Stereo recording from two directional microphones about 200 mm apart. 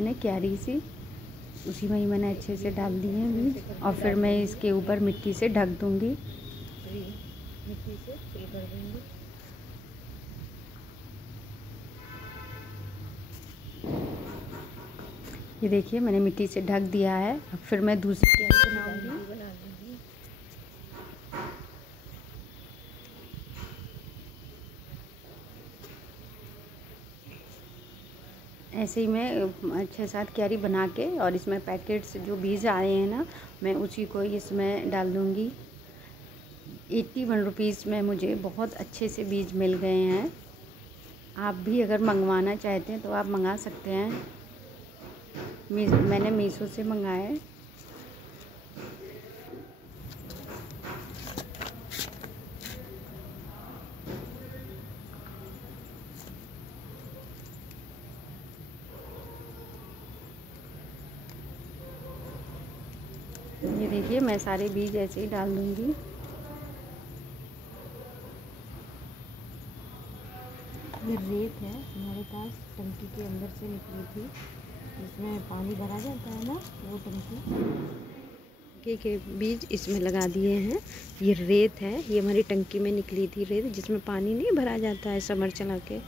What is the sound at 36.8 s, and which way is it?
A woman's voice, 5° left (ahead or behind).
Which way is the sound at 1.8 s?
5° left (ahead or behind).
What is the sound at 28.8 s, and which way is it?
A woman's voice, 5° left (ahead or behind).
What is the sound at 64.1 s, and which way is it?
A woman's voice, 5° left (ahead or behind).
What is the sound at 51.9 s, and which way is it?
Shuffling cards, 65° left (ahead or behind).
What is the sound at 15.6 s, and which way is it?
A woman's voice, 5° left (ahead or behind).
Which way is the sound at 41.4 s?
5° left (ahead or behind).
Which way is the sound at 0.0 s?
5° left (ahead or behind).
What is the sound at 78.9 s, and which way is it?
Speech, 5° left (ahead or behind).